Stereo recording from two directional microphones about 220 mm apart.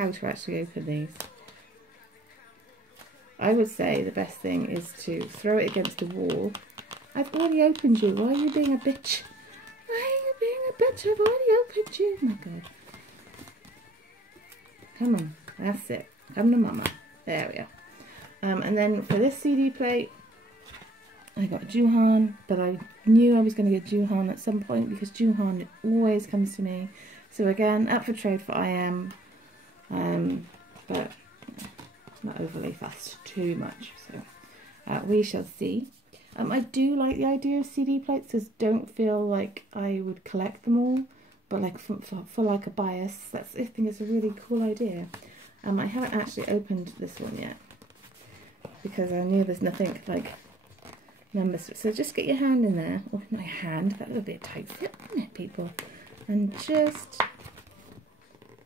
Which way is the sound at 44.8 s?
40° right (ahead or behind).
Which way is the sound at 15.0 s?
40° right (ahead or behind).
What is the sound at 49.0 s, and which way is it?
Speech, 40° right (ahead or behind).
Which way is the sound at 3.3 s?
35° right (ahead or behind).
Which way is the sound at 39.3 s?
35° right (ahead or behind).